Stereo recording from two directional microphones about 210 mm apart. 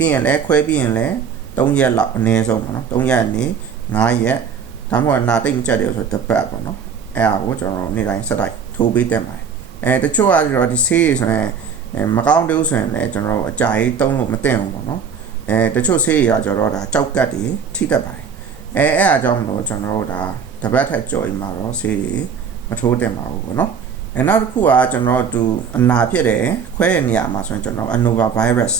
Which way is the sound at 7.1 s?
10° left (ahead or behind).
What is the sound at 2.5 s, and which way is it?
Speech, 15° left (ahead or behind).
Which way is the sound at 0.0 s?
5° left (ahead or behind).